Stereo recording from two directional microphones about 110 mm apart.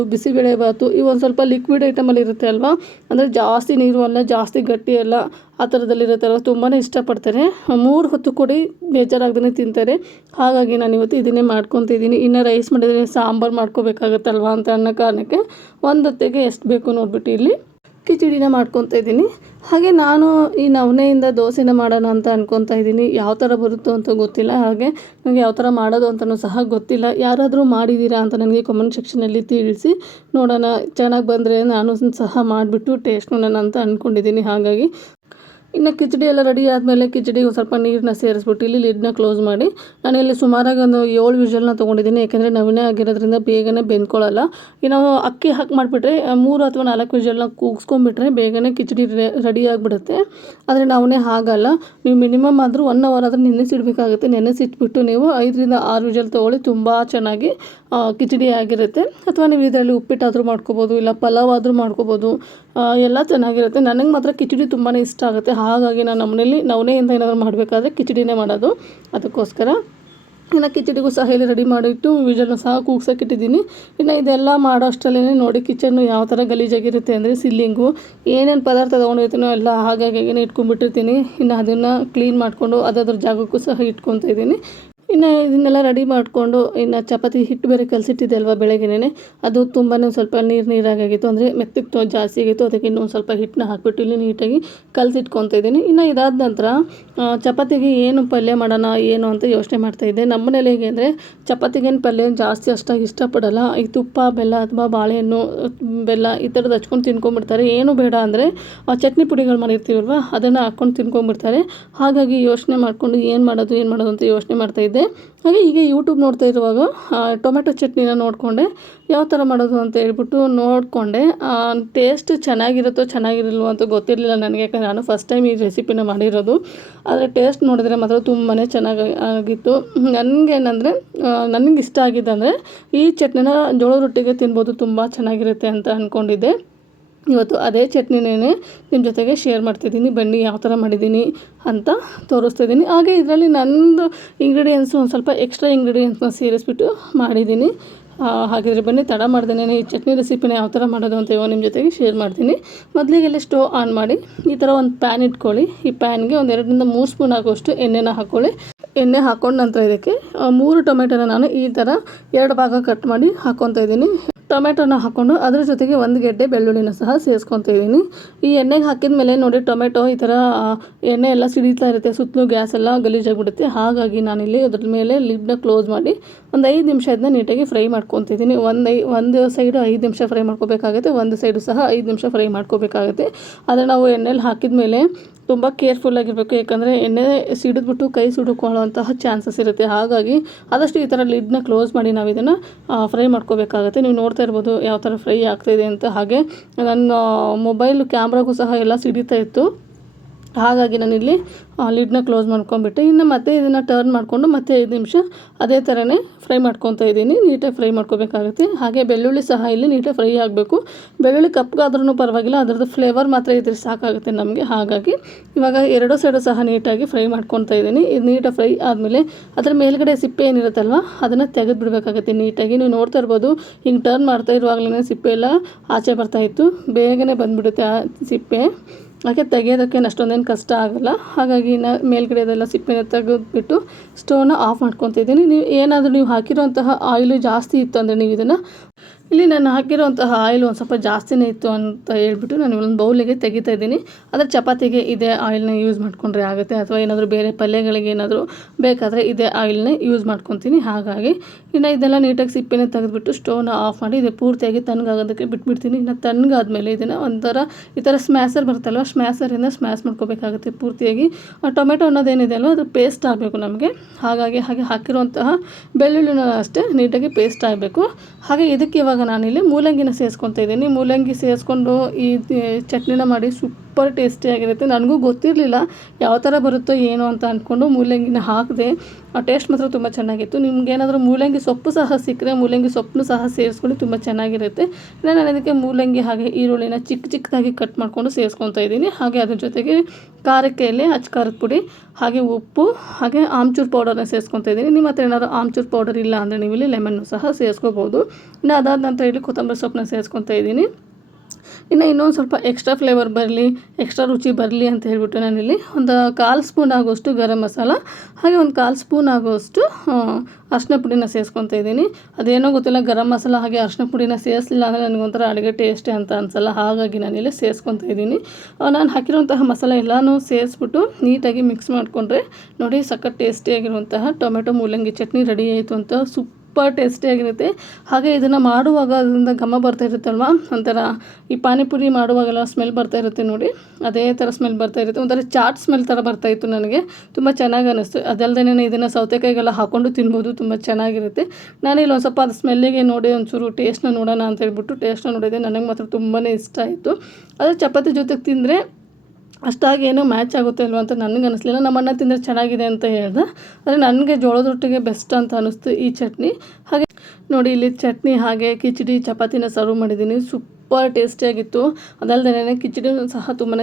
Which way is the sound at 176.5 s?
15° right (ahead or behind).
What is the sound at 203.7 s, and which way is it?
Speech, 35° left (ahead or behind).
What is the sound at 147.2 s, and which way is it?
Speech, 25° right (ahead or behind).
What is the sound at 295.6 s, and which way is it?
A woman's voice, 15° right (ahead or behind).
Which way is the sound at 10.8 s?
30° left (ahead or behind).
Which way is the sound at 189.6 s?
35° left (ahead or behind).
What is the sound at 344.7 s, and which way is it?
Speech, 35° right (ahead or behind).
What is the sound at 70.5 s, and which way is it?
A woman's voice, 25° right (ahead or behind).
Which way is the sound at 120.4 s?
5° right (ahead or behind).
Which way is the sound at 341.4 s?
15° right (ahead or behind).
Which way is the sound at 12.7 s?
15° right (ahead or behind).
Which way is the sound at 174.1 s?
40° left (ahead or behind).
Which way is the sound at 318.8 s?
15° right (ahead or behind).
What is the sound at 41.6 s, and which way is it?
Speech, 30° right (ahead or behind).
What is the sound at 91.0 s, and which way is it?
A woman's voice, 25° right (ahead or behind).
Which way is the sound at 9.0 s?
25° right (ahead or behind).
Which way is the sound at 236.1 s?
40° left (ahead or behind).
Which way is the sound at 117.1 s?
25° right (ahead or behind).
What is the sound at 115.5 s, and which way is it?
A woman's voice, 45° right (ahead or behind).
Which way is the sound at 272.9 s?
20° right (ahead or behind).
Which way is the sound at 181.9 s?
20° right (ahead or behind).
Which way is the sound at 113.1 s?
25° left (ahead or behind).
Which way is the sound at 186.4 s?
55° right (ahead or behind).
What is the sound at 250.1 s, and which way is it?
A woman's voice, 15° right (ahead or behind).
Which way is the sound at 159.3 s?
25° right (ahead or behind).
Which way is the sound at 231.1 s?
15° right (ahead or behind).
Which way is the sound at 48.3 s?
30° right (ahead or behind).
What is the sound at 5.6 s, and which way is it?
Speech, 40° left (ahead or behind).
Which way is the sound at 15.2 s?
15° right (ahead or behind).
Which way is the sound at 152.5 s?
15° right (ahead or behind).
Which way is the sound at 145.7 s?
30° left (ahead or behind).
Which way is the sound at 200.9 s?
45° left (ahead or behind).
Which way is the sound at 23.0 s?
30° right (ahead or behind).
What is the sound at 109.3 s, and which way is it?
Speech, 55° right (ahead or behind).